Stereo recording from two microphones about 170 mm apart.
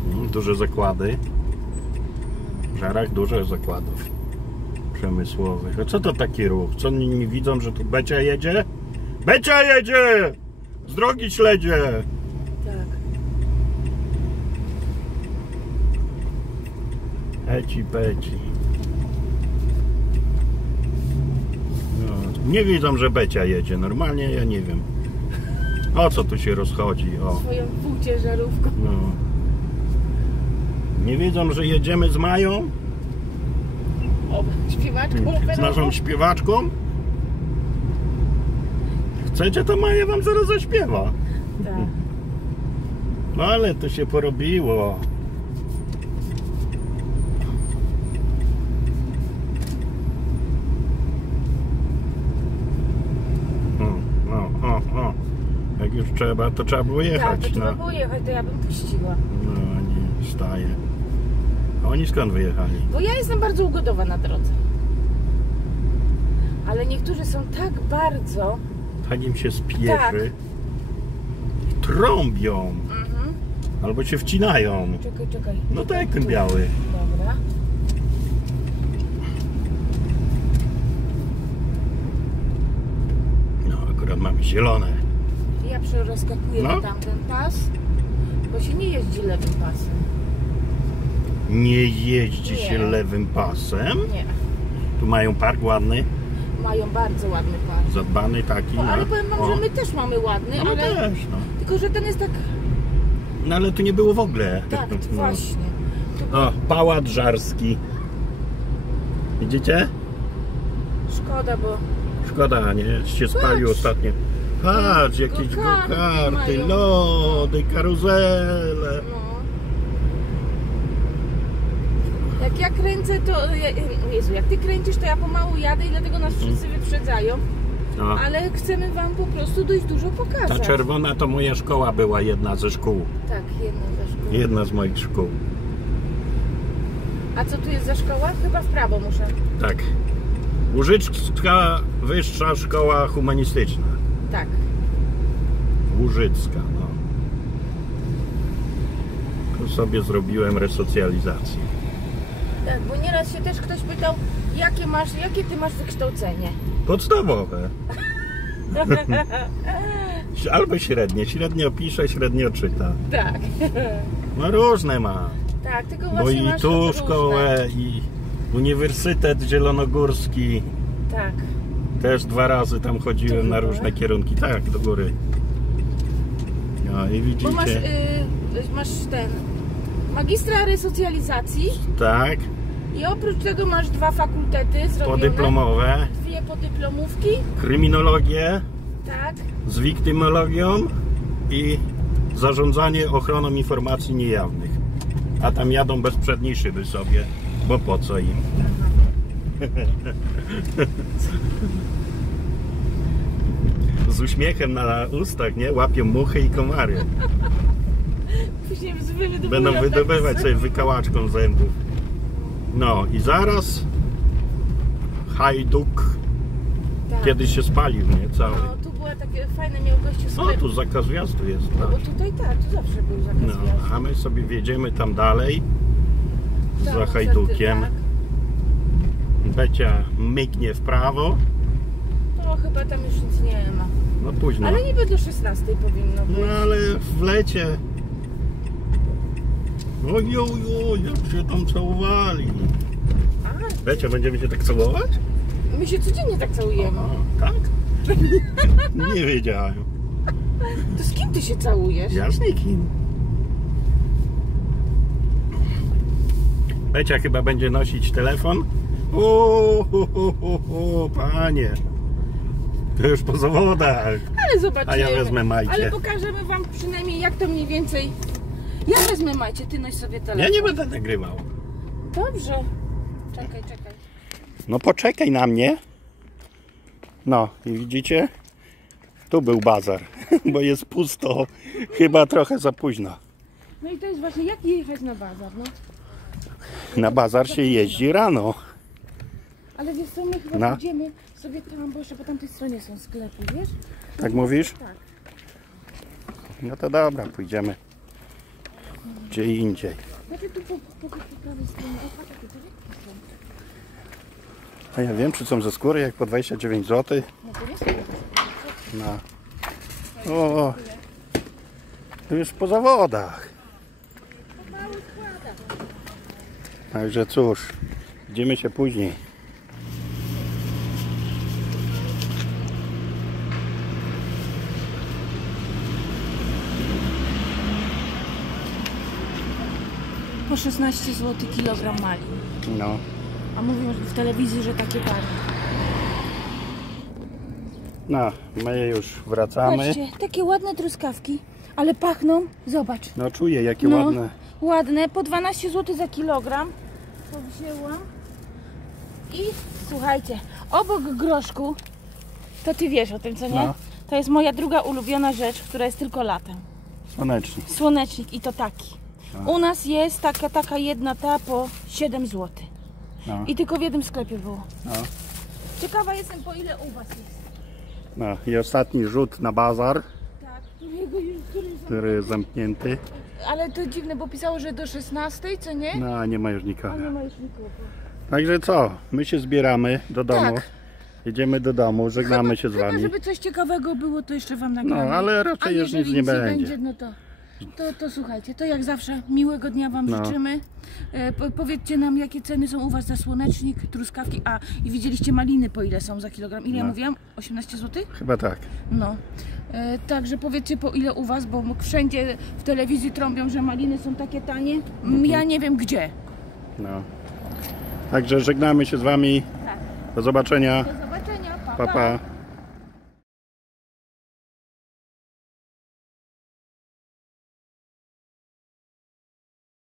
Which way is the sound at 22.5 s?
5° right (ahead or behind).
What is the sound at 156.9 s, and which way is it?
Speech, 10° right (ahead or behind).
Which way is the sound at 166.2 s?
15° right (ahead or behind).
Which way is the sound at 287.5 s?
5° right (ahead or behind).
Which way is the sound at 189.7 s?
10° right (ahead or behind).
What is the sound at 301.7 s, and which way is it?
Speech, centre (ahead or behind).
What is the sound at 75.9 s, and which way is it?
Speech, 15° right (ahead or behind).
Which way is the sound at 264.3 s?
75° right (ahead or behind).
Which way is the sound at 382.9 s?
75° left (ahead or behind).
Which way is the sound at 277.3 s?
15° right (ahead or behind).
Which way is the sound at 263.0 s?
20° right (ahead or behind).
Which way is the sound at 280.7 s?
5° left (ahead or behind).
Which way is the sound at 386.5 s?
80° left.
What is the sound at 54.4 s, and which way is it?
Vehicle, 10° right (ahead or behind).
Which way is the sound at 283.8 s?
60° left (ahead or behind).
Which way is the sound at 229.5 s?
5° right (ahead or behind).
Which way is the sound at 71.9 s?
10° right (ahead or behind).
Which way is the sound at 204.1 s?
5° right (ahead or behind).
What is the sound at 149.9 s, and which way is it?
Speech, 5° right (ahead or behind).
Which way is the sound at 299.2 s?
5° right (ahead or behind).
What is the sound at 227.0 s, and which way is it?
Speech, 5° right (ahead or behind).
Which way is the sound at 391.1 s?
75° left (ahead or behind).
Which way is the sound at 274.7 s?
5° right (ahead or behind).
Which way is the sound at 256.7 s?
10° right (ahead or behind).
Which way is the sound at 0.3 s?
15° right (ahead or behind).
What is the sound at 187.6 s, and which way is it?
Speech, 10° right (ahead or behind).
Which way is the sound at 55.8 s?
5° right (ahead or behind).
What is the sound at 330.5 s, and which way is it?
Speech, 45° left (ahead or behind).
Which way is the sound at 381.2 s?
10° right (ahead or behind).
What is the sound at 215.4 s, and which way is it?
Speech, centre (ahead or behind).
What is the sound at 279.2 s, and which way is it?
Speech, 5° right (ahead or behind).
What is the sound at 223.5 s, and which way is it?
Speech, 10° right (ahead or behind).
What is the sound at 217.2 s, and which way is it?
Speech, 5° right (ahead or behind).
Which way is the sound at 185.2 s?
10° right (ahead or behind).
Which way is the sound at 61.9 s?
10° right (ahead or behind).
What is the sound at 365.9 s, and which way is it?
Speech, 35° left (ahead or behind).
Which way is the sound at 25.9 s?
Centre (ahead or behind).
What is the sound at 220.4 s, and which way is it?
Speech, 5° right (ahead or behind).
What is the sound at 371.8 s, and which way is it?
Speech, 15° right (ahead or behind).